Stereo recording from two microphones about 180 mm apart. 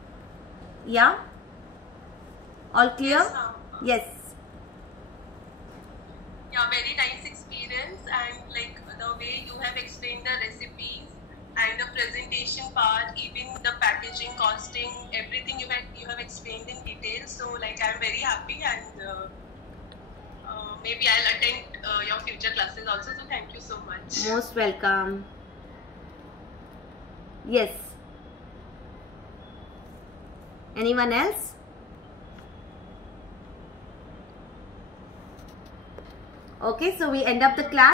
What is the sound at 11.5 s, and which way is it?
A woman's voice, 60° left (ahead or behind).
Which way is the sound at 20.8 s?
60° left (ahead or behind).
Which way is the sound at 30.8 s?
Centre (ahead or behind).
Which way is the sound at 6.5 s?
60° left (ahead or behind).